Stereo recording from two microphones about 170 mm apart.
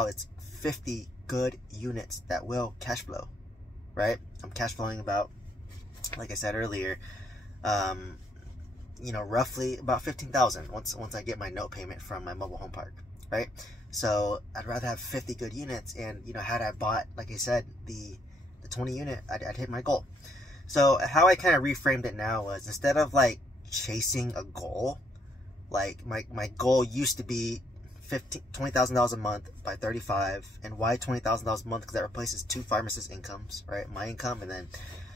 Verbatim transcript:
it's fifty good units that will cash flow, right? I'm cash flowing about, like I said earlier, um, you know, roughly about fifteen thousand once once I get my note payment from my mobile home park, right? So I'd rather have fifty good units, and you know, had I bought, like I said, the the twenty unit, I'd, I'd hit my goal. So how I kind of reframed it now was, instead of like chasing a goal, like my my goal used to be fifteen twenty thousand dollars a month by thirty-five. And why twenty thousand dollars a month? Because that replaces two pharmacist incomes, right? My income, and then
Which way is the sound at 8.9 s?
Centre (ahead or behind).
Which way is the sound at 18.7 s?
Centre (ahead or behind).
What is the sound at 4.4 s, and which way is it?
Speech, centre (ahead or behind).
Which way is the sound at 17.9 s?
Centre (ahead or behind).